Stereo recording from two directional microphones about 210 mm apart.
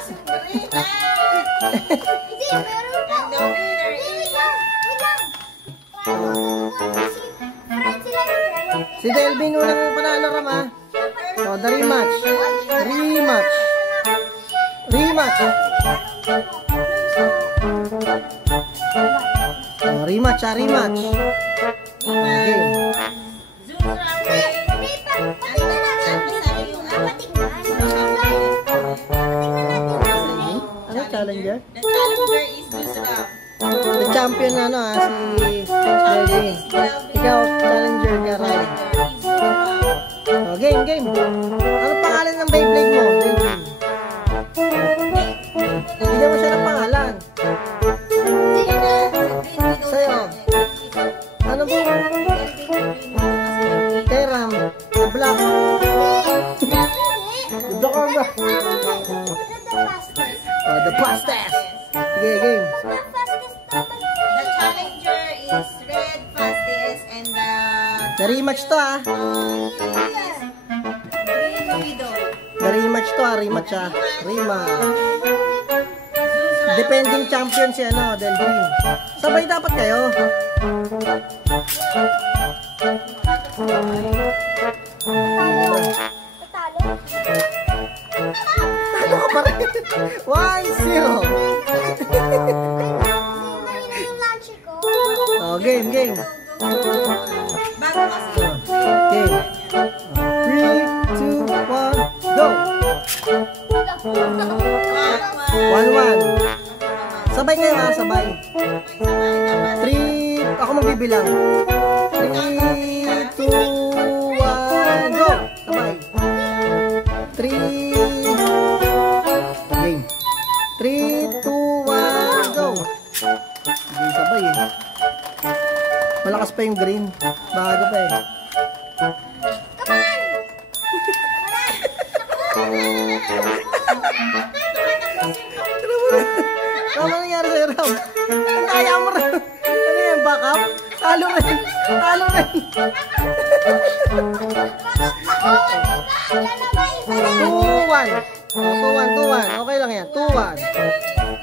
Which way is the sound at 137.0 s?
5° right (ahead or behind).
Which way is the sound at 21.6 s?
Centre (ahead or behind).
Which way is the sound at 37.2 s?
10° right (ahead or behind).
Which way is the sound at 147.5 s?
5° right (ahead or behind).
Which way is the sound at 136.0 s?
5° right (ahead or behind).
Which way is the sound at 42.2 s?
15° right (ahead or behind).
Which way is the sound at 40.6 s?
5° right (ahead or behind).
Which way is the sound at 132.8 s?
5° left (ahead or behind).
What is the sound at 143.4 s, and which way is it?
Music, 5° right (ahead or behind).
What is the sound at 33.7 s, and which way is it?
Music, centre (ahead or behind).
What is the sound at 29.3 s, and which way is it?
Music, 5° right (ahead or behind).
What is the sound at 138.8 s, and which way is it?
Music, 10° right (ahead or behind).